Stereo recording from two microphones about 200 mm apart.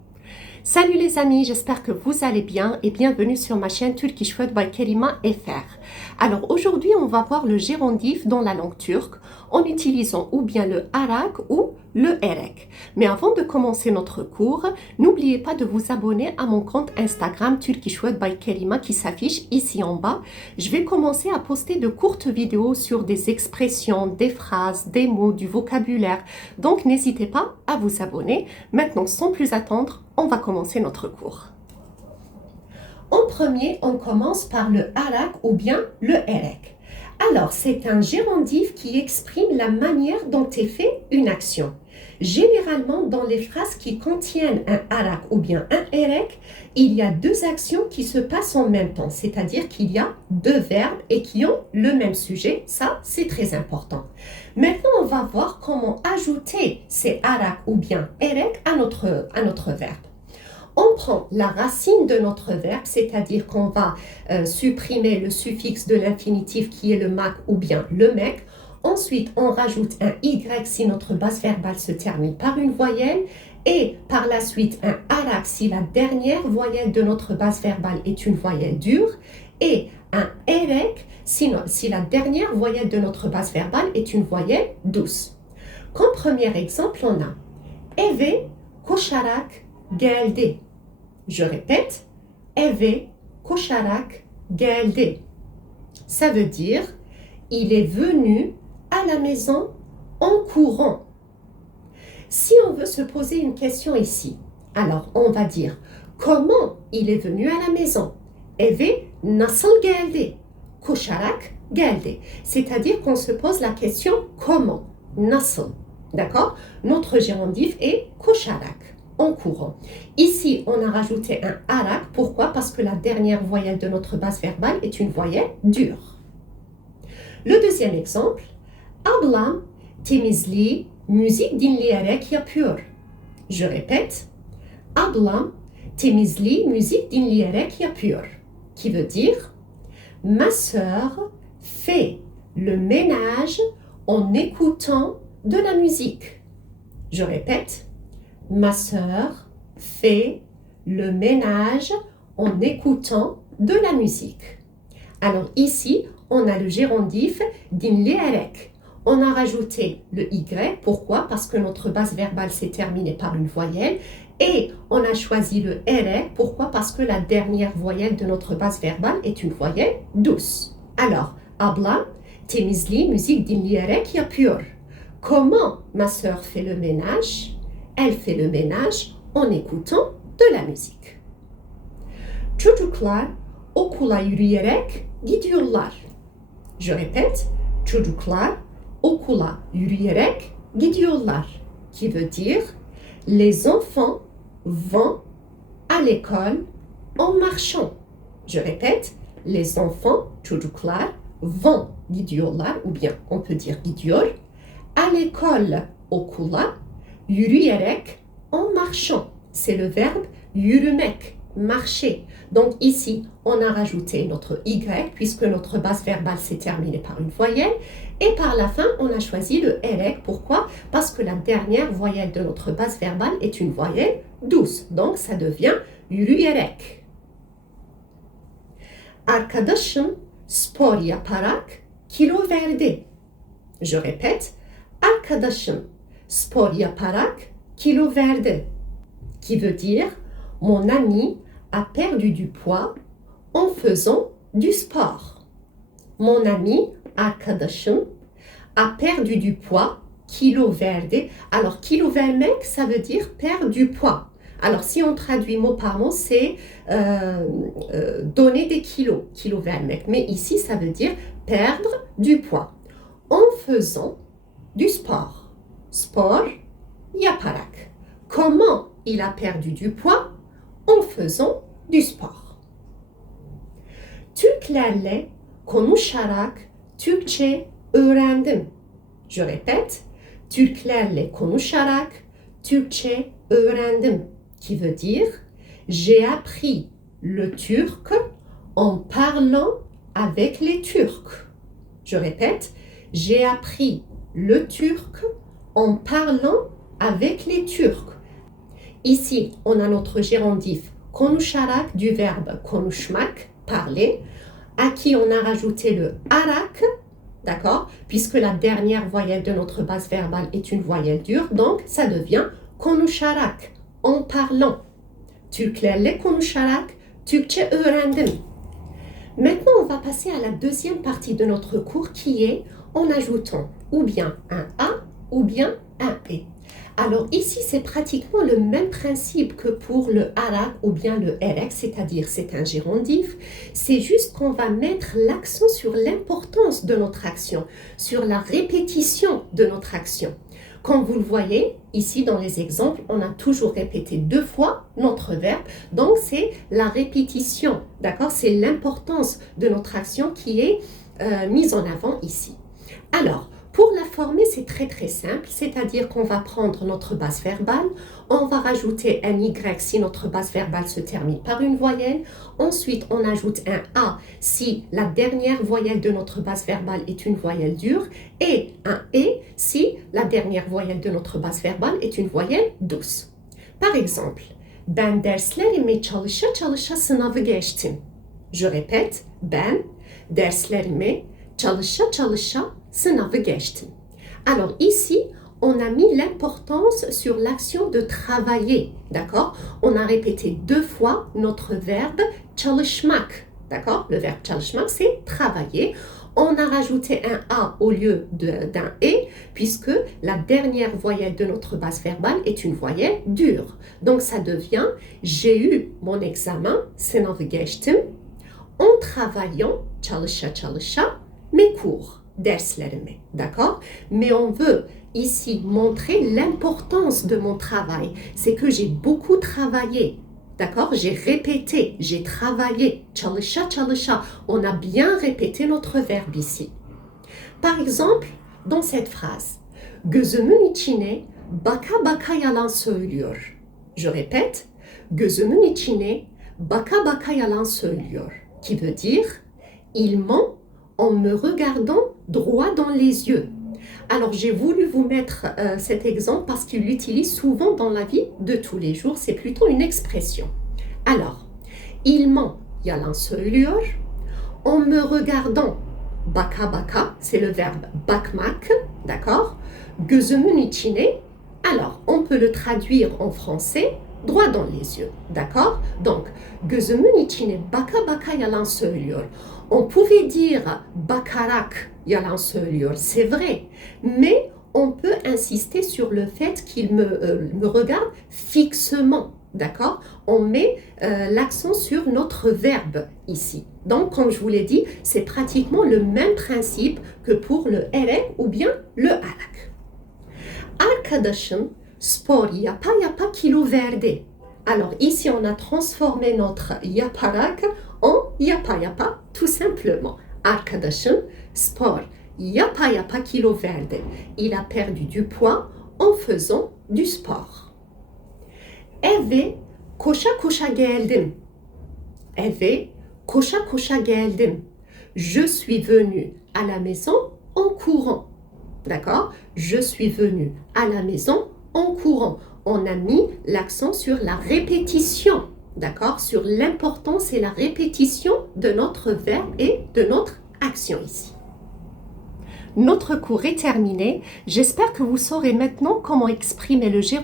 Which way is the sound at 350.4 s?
50° right (ahead or behind).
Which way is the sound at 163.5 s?
50° right (ahead or behind).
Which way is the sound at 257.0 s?
55° right (ahead or behind).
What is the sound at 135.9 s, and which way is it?
A woman's voice, 50° right (ahead or behind).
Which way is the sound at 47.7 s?
50° right (ahead or behind).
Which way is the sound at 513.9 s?
55° right (ahead or behind).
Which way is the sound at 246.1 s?
50° right (ahead or behind).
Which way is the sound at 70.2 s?
50° right (ahead or behind).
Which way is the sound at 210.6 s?
50° right (ahead or behind).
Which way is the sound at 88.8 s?
50° right (ahead or behind).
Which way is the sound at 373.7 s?
50° right (ahead or behind).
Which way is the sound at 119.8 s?
50° right (ahead or behind).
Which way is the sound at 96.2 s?
50° right (ahead or behind).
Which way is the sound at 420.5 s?
55° right (ahead or behind).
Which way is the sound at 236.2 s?
50° right (ahead or behind).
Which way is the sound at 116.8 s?
50° right (ahead or behind).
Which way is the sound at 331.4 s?
50° right (ahead or behind).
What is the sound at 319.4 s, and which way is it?
Speech, 50° right (ahead or behind).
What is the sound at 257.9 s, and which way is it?
A woman's voice, 55° right (ahead or behind).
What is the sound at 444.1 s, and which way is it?
Speech, 50° right (ahead or behind).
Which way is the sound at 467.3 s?
50° right (ahead or behind).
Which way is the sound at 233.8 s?
55° right (ahead or behind).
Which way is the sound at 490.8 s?
50° right (ahead or behind).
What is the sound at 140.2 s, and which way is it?
A woman's voice, 50° right (ahead or behind).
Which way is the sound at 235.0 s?
50° right (ahead or behind).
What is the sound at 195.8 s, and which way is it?
A woman's voice, 50° right (ahead or behind).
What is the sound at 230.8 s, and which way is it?
Speech, 50° right (ahead or behind).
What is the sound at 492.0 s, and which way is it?
A woman's voice, 50° right (ahead or behind).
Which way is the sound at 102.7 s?
50° right (ahead or behind).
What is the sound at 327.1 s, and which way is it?
A woman's voice, 50° right (ahead or behind).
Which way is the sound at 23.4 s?
5° right (ahead or behind).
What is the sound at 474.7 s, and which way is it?
A woman's voice, 50° right (ahead or behind).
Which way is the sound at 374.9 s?
50° right (ahead or behind).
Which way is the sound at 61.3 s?
50° right (ahead or behind).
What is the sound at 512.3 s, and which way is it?
A woman's voice, 55° right (ahead or behind).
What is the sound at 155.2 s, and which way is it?
A woman's voice, 55° right (ahead or behind).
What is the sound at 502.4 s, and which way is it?
A woman's voice, 55° right (ahead or behind).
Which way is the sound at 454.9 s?
55° right (ahead or behind).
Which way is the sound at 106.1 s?
50° right (ahead or behind).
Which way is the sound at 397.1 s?
50° right (ahead or behind).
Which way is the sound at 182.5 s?
50° right (ahead or behind).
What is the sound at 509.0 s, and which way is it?
A woman's voice, 50° right (ahead or behind).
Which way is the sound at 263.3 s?
50° right (ahead or behind).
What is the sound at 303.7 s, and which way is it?
Speech, 50° right (ahead or behind).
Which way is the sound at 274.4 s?
50° right (ahead or behind).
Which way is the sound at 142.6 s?
50° right (ahead or behind).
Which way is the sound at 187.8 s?
50° right (ahead or behind).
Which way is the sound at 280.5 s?
50° right (ahead or behind).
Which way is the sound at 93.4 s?
50° right (ahead or behind).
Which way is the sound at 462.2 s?
55° right (ahead or behind).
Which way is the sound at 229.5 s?
55° right (ahead or behind).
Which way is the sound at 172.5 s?
50° right (ahead or behind).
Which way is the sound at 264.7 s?
50° right (ahead or behind).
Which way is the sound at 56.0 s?
50° right (ahead or behind).